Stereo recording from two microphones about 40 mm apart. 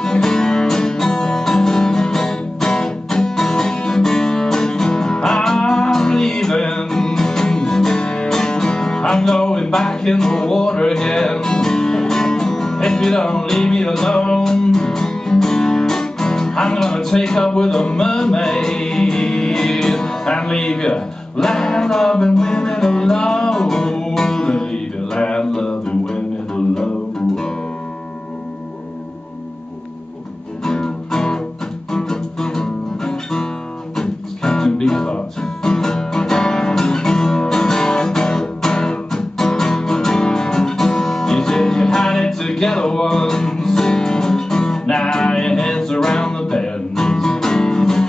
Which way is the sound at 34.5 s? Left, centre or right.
Centre.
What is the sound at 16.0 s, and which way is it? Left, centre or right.
Music, centre.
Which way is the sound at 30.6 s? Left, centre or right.
Centre.